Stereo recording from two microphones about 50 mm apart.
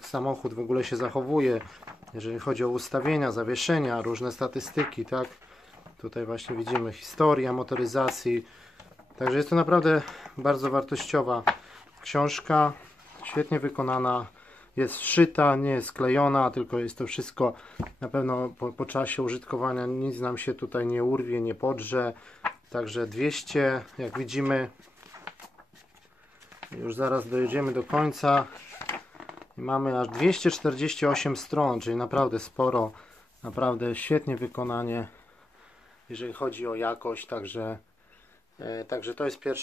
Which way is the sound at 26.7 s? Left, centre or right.
Right.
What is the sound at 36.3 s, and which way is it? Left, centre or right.
Speech, left.